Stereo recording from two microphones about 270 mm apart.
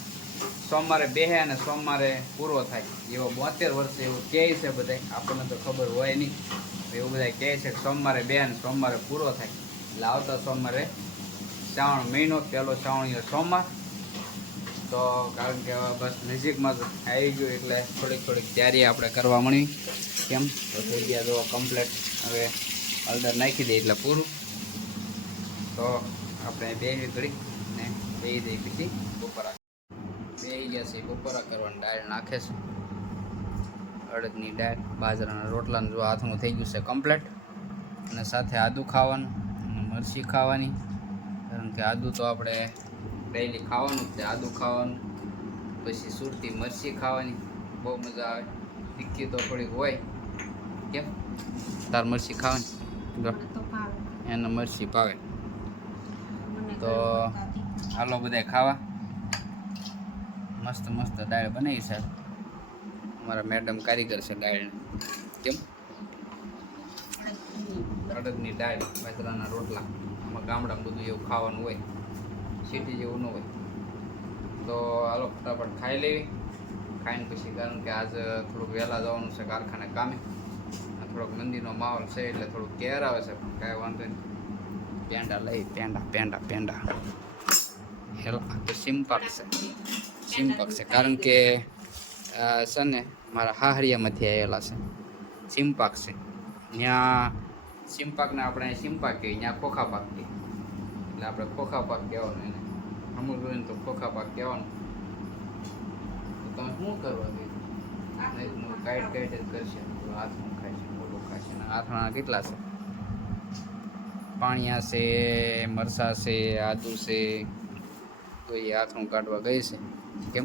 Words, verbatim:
સોમવારે બેહે અને સોમવારે પૂરો થાય એવો બોતેર વર્ષે એવું કહે છે બધા, આપણને તો ખબર હોય નહીં, એવું બધા કહે છે કે સોમવારે બે અને સોમવારે પૂરો થાય. એટલે આવતા સોમવારે શ્રાવણ મહિનો પહેલો શ્રાવણીય સોમવાર, તો કારણ કે બસ નજીકમાં જ આવી ગયું એટલે થોડીક થોડીક તૈયારી આપણે કરવા મળી. કેમ તો થઈ ગયા જો કમ્પ્લેટ, હવે હળદર નાખી દઈએ એટલે પૂરું. તો આપણે બેસી ઘડી ને બેસી દઈએ પછી બપોરા બેસી ગયા છે. બપોરા કરવાની દાળ નાખે છે, અડદની દાળ, બાજરાના રોટલાનું જો હાથનું થઈ ગયું છે કમ્પ્લેટ. અને સાથે આદું ખાવાનું અને મરચી ખાવાની, કારણ કે આદું તો આપણે ડેઈલી ખાવાનું જ છે. આદું ખાવાનું, પછી સુરતી મરચી ખાવાની, બહુ મજા આવે. તીખી તો થોડીક હોય. કેમ તાર મરચી ખાવાની? એને મરચી ભાવે. તો હાલો બધા ખાવા. મસ્ત મસ્ત દાળ બનાવી છે અમારા મેડમ, કારીગર છે દાળ. કેમ અડદની દાળ, બાજરાના રોટલા, આમાં ગામડામાં બધું એવું ખાવાનું હોય, સિટી જેવું ન હોય. તો હાલો ફટાફટ ખાઈ લેવી. ખાઈને પછી, કારણ કે આજ થોડુંક વહેલા જવાનું છે કારખાને કામે, થોડોક મંદિરનો માહોલ છે એટલે થોડુંક કેર આવે છે, પણ કાંઈ વાંધો નહીં. પેંડા લઈ, પેંડા પેંડા પેંડા હેલા તો સિમ્પક છે, સિમ્પક છે, કારણ કે છે ને મારા હાહરિયામાંથી આવેલા છે. સિમ્પાક છે ત્યાં, સિમ્પાકને આપણે સિમ્પાક કહીએ, ત્યાં ખોખા પાક કહીએ. એટલે આપણે ખોખા પાક કહેવાનું, એને અમુક જોઈને તો ખોખા પાક કહેવાનું. તમે શું કરવા દે કાઈટ કાઈટ જ કરશે, હાથમાં ખાય છે, મોટું ખાય છે. હાથમાં કેટલા છે? પાણીયા છે, મરસા છે, આદુ છે, તો એ હાથમાં કાઢવા ગઈ છે. કેમ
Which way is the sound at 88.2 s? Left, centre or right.
Centre.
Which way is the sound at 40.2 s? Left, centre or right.
Centre.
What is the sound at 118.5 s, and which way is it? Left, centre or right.
Speech, centre.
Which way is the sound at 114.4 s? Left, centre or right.
Centre.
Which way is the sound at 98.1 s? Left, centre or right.
Centre.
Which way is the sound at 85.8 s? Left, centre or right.
Centre.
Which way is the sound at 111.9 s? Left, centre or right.
Centre.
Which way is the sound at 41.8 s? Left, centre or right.
Centre.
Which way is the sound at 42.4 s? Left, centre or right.
Centre.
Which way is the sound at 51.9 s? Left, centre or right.
Centre.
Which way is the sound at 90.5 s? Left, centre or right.
Right.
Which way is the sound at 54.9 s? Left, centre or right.
Right.